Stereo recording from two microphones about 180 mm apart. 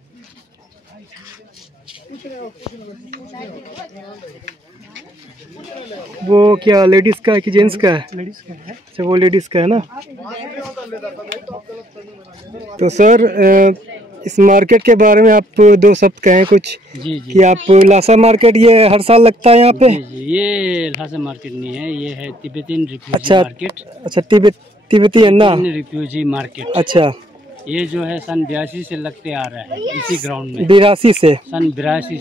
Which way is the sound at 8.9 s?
25° right (ahead or behind).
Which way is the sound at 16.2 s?
45° right (ahead or behind).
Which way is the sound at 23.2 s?
25° right (ahead or behind).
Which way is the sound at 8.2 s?
50° right (ahead or behind).